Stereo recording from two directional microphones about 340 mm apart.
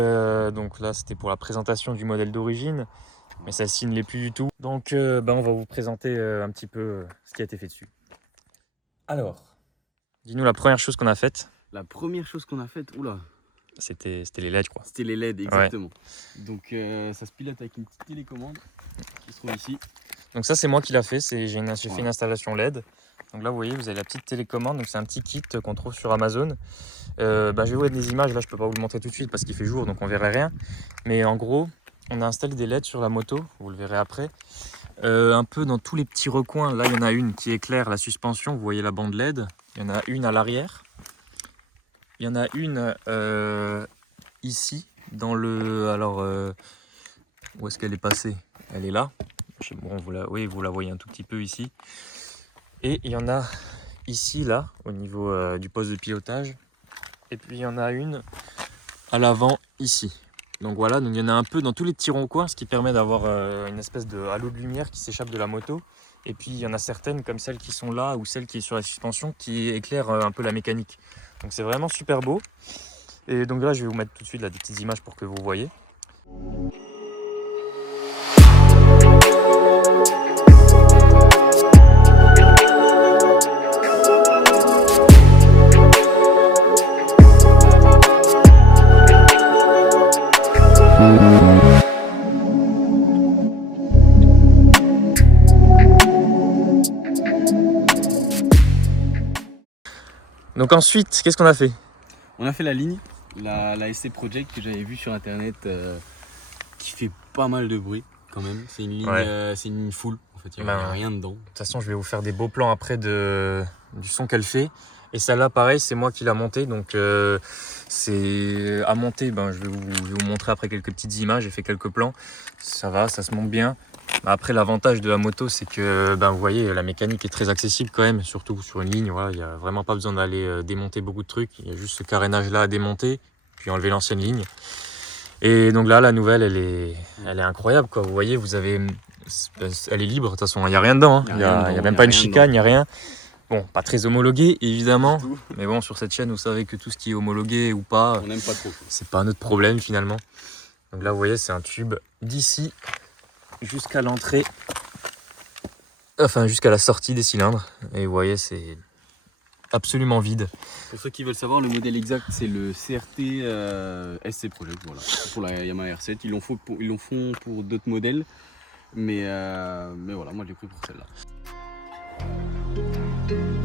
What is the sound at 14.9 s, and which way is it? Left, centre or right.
Speech, centre.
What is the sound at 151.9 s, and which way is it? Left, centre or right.
Speech, centre.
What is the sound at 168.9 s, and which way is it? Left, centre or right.
Speech, centre.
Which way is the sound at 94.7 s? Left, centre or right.
Centre.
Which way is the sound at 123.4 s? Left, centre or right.
Centre.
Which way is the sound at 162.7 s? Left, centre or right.
Centre.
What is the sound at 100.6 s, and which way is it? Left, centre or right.
Speech, centre.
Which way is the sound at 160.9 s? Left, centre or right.
Right.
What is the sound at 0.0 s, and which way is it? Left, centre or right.
Speech, centre.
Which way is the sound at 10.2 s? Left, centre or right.
Centre.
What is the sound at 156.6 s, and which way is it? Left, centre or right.
Speech, centre.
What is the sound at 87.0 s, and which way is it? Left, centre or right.
Music, centre.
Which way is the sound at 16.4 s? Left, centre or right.
Right.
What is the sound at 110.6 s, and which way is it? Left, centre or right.
Speech, centre.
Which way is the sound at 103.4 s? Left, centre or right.
Right.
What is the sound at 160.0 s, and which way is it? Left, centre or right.
Speech, centre.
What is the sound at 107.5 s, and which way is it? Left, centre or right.
Speech, right.